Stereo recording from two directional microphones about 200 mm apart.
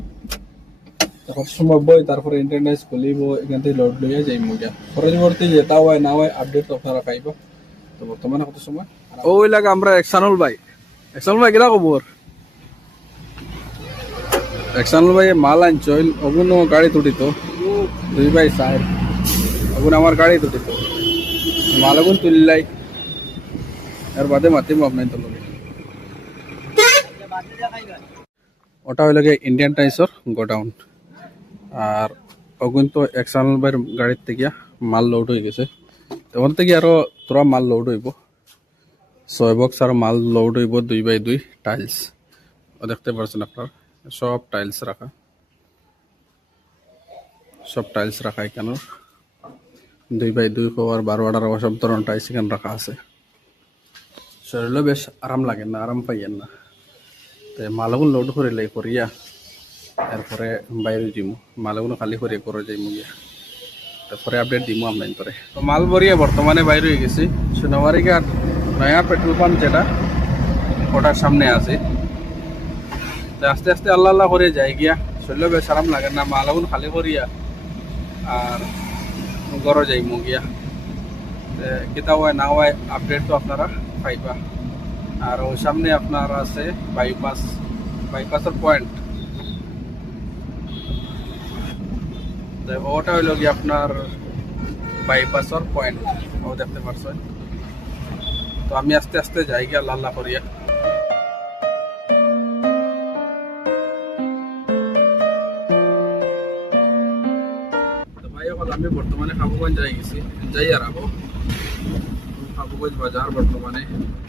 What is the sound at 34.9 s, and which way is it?
Speech, 25° left (ahead or behind).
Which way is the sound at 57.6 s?
Centre (ahead or behind).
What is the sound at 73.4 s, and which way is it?
Speech, centre (ahead or behind).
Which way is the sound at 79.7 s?
5° right (ahead or behind).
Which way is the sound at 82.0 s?
10° right (ahead or behind).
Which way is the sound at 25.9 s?
60° left (ahead or behind).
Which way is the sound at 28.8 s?
15° left (ahead or behind).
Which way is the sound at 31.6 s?
Centre (ahead or behind).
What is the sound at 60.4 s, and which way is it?
Speech, centre (ahead or behind).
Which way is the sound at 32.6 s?
10° left (ahead or behind).